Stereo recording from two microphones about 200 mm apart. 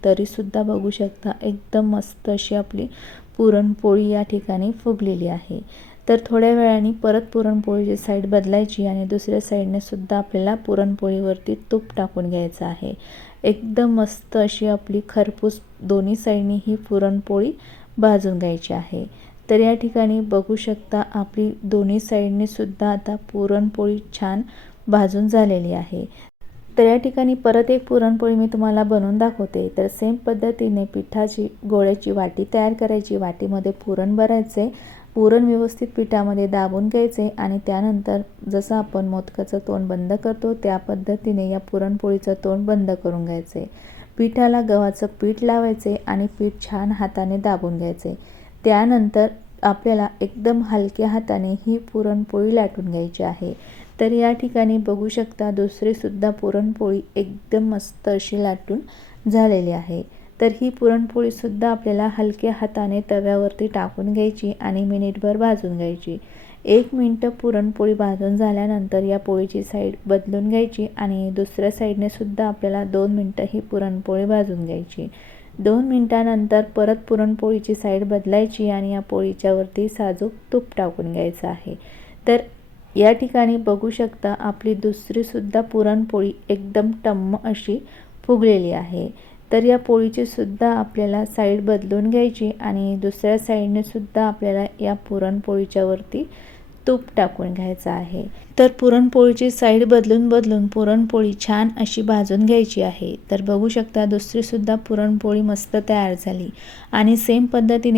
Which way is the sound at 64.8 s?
10° left (ahead or behind).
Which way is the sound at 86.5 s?
10° left (ahead or behind).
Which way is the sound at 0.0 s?
10° left (ahead or behind).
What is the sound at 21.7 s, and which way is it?
A woman's voice, 5° left (ahead or behind).